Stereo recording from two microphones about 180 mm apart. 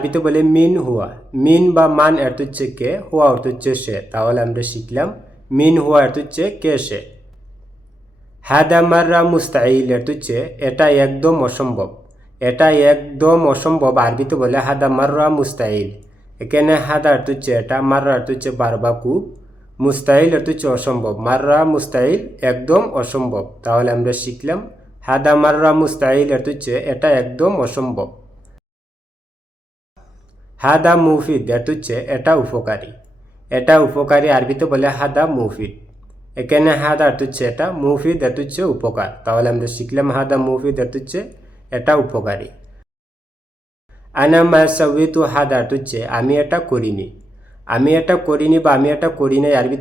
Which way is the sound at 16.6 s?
10° right (ahead or behind).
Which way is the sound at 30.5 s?
10° right (ahead or behind).